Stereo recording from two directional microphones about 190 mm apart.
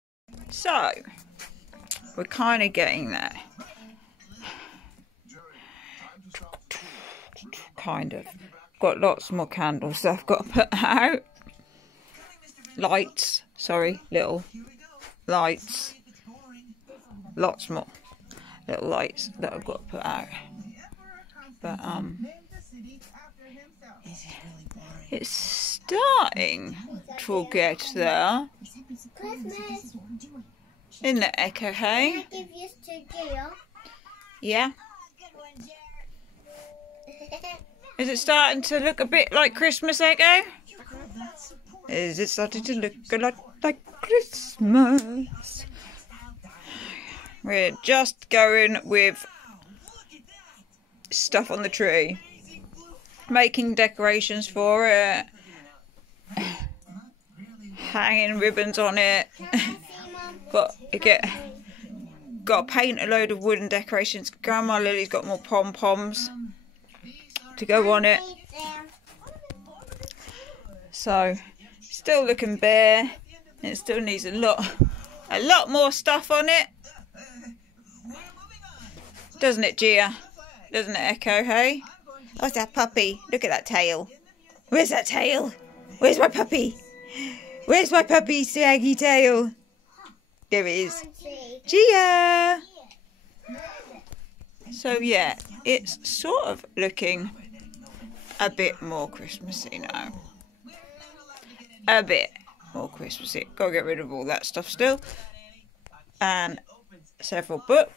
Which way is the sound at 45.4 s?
25° right (ahead or behind).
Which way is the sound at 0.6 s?
5° right (ahead or behind).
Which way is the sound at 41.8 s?
10° right (ahead or behind).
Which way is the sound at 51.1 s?
15° right (ahead or behind).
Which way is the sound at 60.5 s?
25° right (ahead or behind).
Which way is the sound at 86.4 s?
Centre (ahead or behind).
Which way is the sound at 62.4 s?
Centre (ahead or behind).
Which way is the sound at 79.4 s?
5° right (ahead or behind).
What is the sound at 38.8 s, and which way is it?
Speech, 20° right (ahead or behind).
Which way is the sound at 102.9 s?
Centre (ahead or behind).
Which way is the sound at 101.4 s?
5° right (ahead or behind).